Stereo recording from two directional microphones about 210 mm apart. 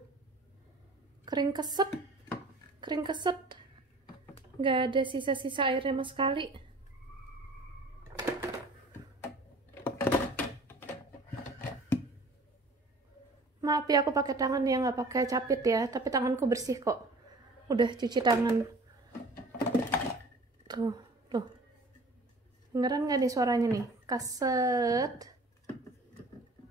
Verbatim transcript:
Kering keset. Kering keset. Nggak ada sisa-sisa airnya sama sekali. Maaf ya, aku pakai tangan ya, nggak pakai capit ya, tapi tanganku bersih kok. Udah cuci tangan. Tuh, tuh. Dengeran nggak nih suaranya nih? Kaset.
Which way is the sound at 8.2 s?
15° right (ahead or behind).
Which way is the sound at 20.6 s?
20° right (ahead or behind).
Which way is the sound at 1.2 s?
20° right (ahead or behind).